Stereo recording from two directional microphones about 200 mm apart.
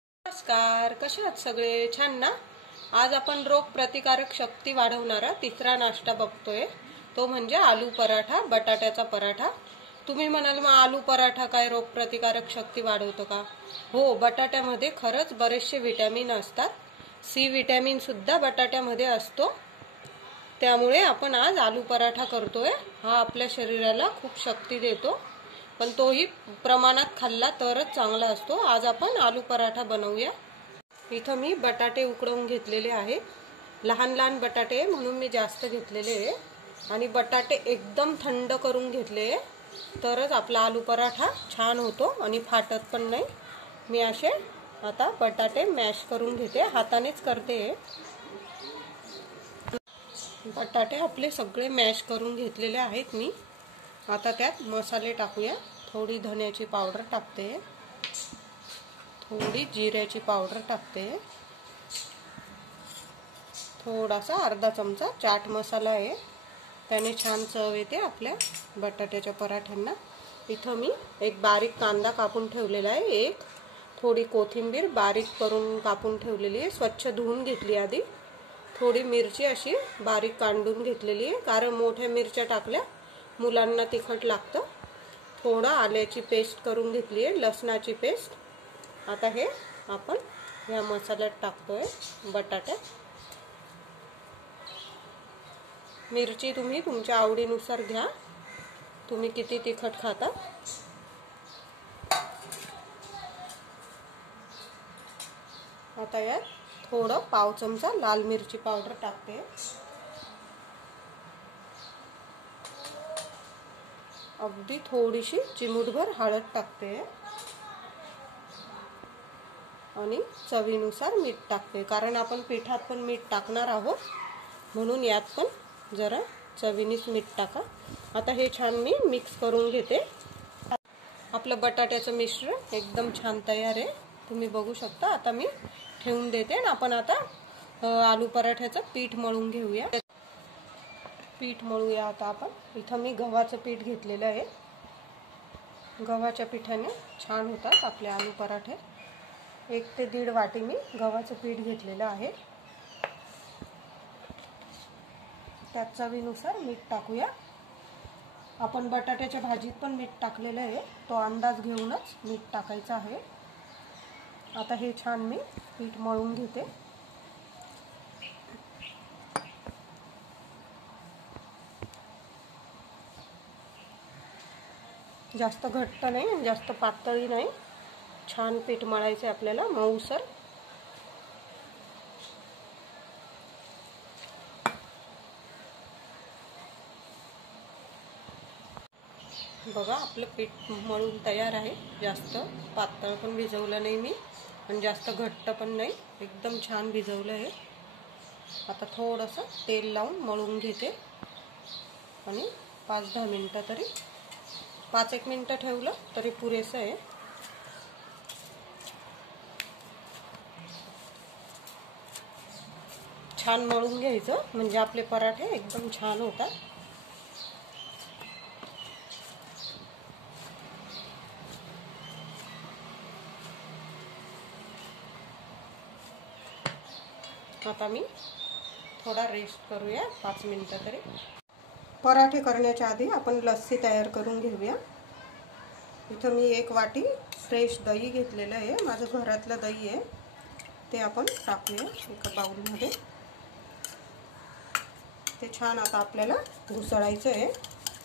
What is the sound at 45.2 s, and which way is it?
A woman's voice, 30° right (ahead or behind).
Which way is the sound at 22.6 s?
25° right (ahead or behind).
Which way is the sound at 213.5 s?
30° right (ahead or behind).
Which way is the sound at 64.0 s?
20° right (ahead or behind).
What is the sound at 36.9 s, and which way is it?
A woman's voice, 30° right (ahead or behind).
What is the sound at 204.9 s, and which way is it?
Speech, 25° right (ahead or behind).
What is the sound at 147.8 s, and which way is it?
Speech, 30° right (ahead or behind).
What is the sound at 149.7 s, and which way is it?
A woman's voice, 15° right (ahead or behind).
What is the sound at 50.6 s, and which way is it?
A woman's voice, 30° right (ahead or behind).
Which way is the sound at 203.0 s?
30° right (ahead or behind).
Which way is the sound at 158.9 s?
30° right (ahead or behind).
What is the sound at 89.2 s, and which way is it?
A woman's voice, 25° right (ahead or behind).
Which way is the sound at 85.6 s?
25° right (ahead or behind).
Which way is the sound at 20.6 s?
30° right (ahead or behind).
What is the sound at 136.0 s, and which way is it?
Speech, 25° right (ahead or behind).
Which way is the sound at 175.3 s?
20° right (ahead or behind).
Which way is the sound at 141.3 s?
25° right (ahead or behind).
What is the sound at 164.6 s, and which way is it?
Speech, 15° right (ahead or behind).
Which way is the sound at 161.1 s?
15° right (ahead or behind).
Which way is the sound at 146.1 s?
20° right (ahead or behind).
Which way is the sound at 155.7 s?
15° right (ahead or behind).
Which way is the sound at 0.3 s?
30° right (ahead or behind).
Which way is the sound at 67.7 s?
30° right (ahead or behind).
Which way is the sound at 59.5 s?
20° right (ahead or behind).